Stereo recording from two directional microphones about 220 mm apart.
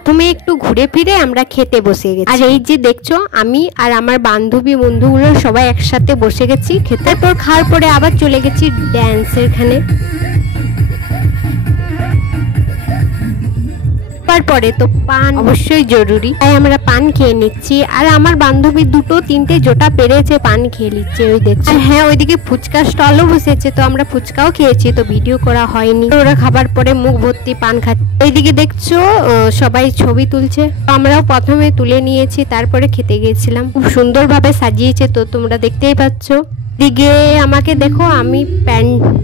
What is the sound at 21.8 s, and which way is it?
Speech, 50° left (ahead or behind).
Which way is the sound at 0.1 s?
50° left (ahead or behind).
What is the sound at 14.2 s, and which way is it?
Speech, 50° left (ahead or behind).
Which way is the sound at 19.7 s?
50° left (ahead or behind).